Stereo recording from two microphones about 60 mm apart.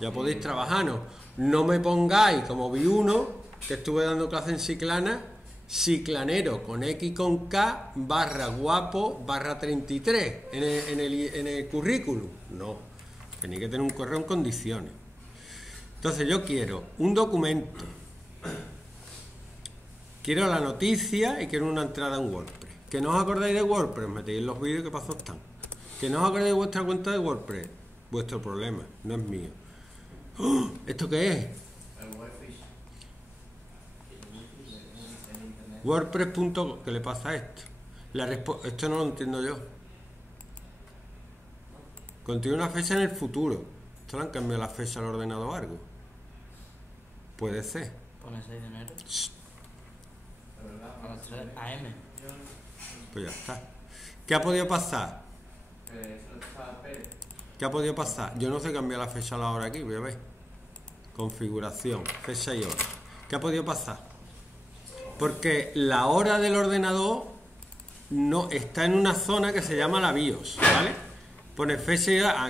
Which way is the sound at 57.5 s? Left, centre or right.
Centre.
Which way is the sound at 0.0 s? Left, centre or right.
Centre.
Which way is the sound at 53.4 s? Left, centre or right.
Centre.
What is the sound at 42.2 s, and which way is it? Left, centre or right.
Speech, centre.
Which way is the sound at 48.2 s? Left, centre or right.
Left.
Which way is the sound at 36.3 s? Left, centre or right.
Centre.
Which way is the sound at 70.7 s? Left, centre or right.
Centre.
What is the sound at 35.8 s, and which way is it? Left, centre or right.
A man's voice, centre.